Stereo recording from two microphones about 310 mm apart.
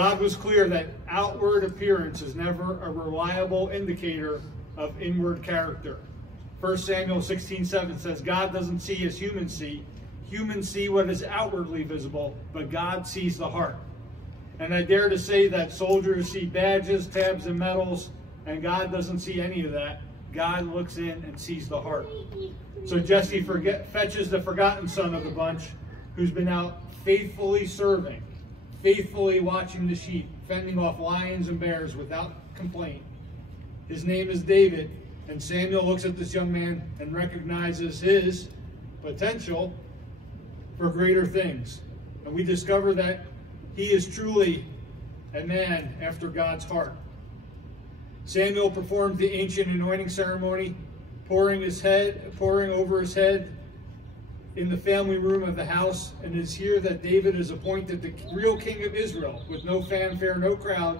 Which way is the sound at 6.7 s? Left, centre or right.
Right.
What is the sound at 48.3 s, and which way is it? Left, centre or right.
A man's voice, centre.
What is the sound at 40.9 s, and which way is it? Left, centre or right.
A man's voice, centre.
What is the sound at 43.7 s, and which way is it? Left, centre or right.
A man's voice, centre.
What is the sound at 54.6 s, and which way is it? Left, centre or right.
A man's voice, centre.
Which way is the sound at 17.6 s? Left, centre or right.
Right.